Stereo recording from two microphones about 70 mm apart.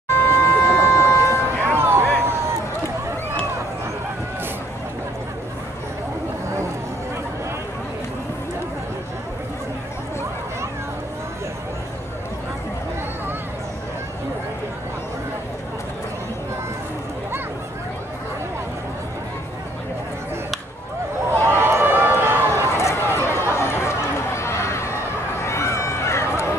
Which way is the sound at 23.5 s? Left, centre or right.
Left.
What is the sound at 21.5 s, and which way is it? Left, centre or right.
Run, right.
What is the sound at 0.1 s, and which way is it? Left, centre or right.
Vehicle, left.